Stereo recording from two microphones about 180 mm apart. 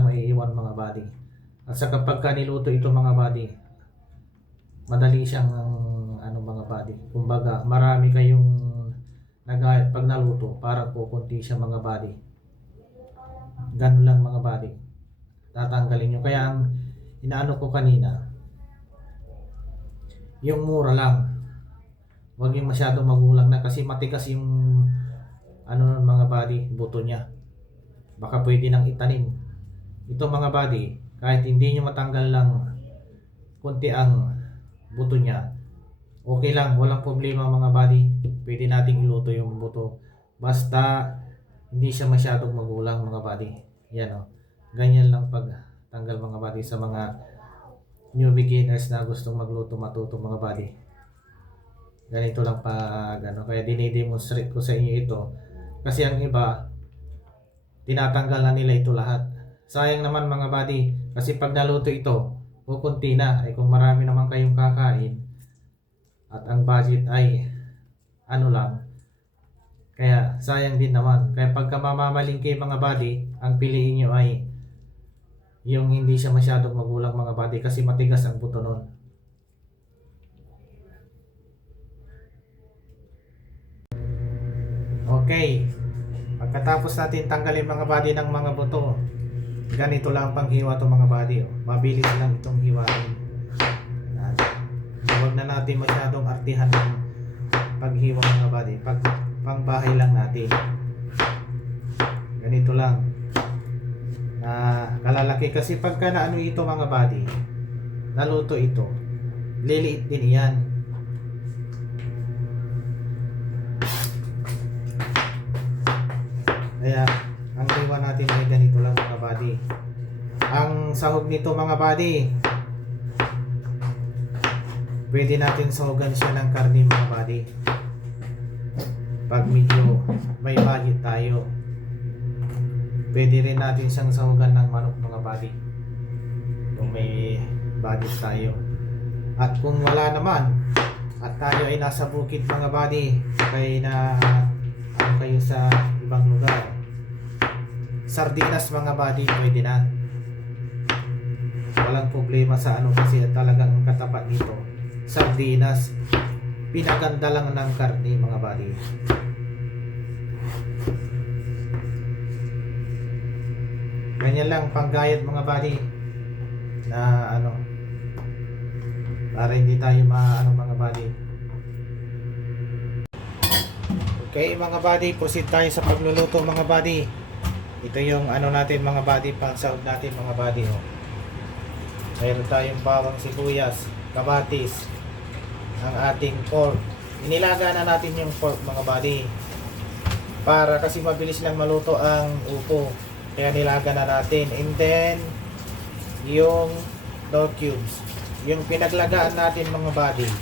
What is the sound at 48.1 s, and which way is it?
Speech, 25° right (ahead or behind).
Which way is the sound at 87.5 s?
25° right (ahead or behind).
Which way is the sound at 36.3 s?
20° right (ahead or behind).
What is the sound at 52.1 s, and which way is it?
Speech, 25° right (ahead or behind).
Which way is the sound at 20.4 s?
25° right (ahead or behind).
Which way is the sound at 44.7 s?
25° right (ahead or behind).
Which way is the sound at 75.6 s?
20° right (ahead or behind).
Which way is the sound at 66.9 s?
20° right (ahead or behind).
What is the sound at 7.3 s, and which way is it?
Speech, 25° right (ahead or behind).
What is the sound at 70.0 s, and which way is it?
Speech, 25° right (ahead or behind).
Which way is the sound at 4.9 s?
25° right (ahead or behind).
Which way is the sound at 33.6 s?
25° right (ahead or behind).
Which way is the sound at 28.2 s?
25° right (ahead or behind).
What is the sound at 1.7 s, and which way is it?
Speech, 25° right (ahead or behind).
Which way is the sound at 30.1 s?
25° right (ahead or behind).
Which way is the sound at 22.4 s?
25° right (ahead or behind).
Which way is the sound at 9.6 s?
25° right (ahead or behind).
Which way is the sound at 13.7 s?
30° right (ahead or behind).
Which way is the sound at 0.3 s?
25° right (ahead or behind).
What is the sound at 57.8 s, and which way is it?
Speech, 25° right (ahead or behind).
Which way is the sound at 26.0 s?
25° right (ahead or behind).